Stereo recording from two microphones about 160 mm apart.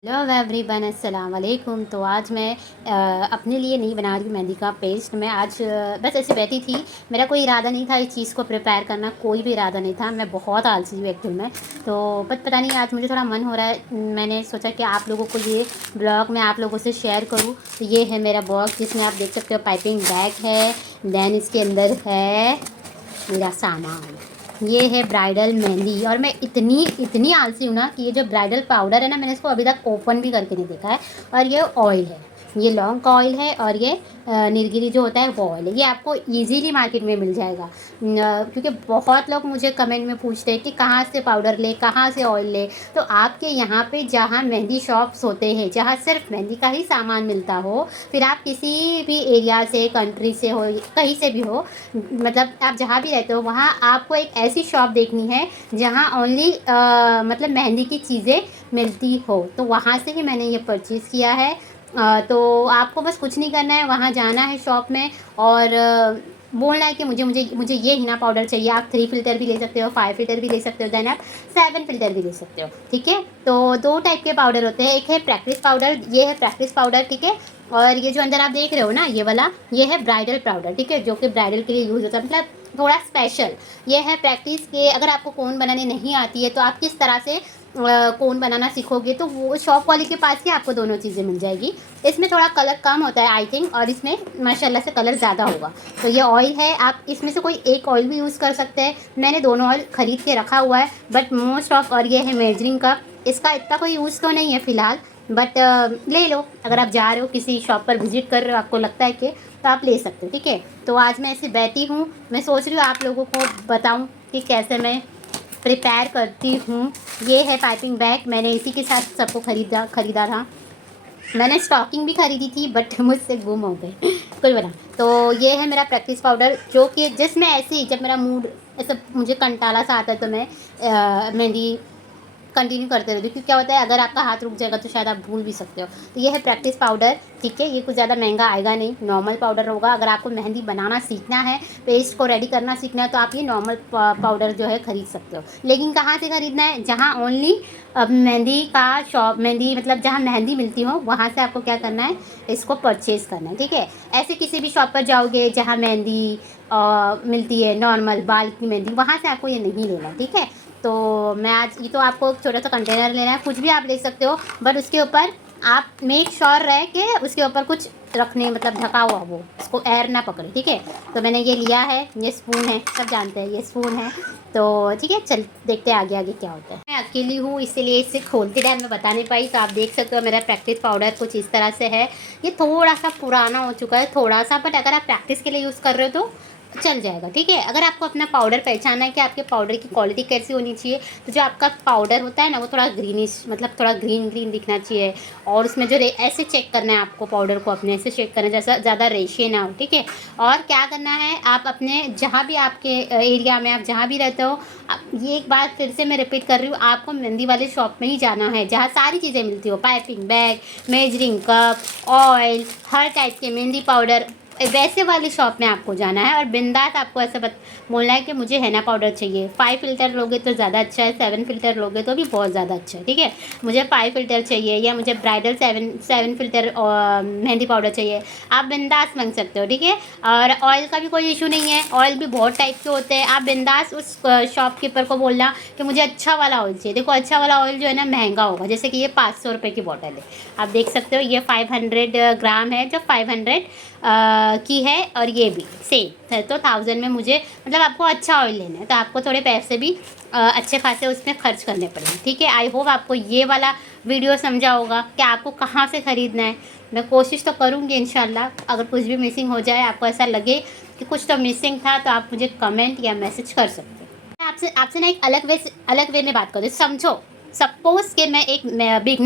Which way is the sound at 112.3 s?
20° left (ahead or behind).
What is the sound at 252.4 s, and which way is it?
A woman's voice, 20° left (ahead or behind).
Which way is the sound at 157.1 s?
15° left (ahead or behind).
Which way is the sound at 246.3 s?
20° left (ahead or behind).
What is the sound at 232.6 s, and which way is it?
A woman's voice, 20° left (ahead or behind).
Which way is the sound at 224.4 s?
15° left (ahead or behind).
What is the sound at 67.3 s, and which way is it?
A woman's voice, 20° left (ahead or behind).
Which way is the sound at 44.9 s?
20° left (ahead or behind).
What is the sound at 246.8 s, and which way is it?
A woman's voice, 15° left (ahead or behind).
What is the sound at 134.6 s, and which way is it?
A woman's voice, 20° left (ahead or behind).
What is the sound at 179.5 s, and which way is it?
A woman's voice, 25° left (ahead or behind).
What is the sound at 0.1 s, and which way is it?
A woman's voice, 20° left (ahead or behind).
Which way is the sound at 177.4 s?
20° left (ahead or behind).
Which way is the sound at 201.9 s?
20° left (ahead or behind).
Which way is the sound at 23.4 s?
20° left (ahead or behind).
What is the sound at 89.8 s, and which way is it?
A woman's voice, 20° left (ahead or behind).